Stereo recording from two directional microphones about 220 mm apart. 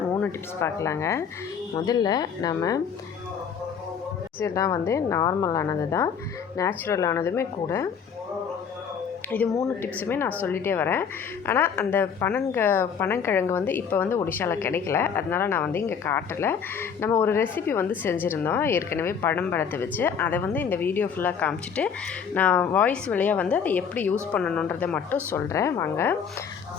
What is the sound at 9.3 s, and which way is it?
A woman's voice, 10° left (ahead or behind).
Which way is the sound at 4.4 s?
15° left (ahead or behind).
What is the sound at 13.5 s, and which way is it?
A woman's voice, 10° left (ahead or behind).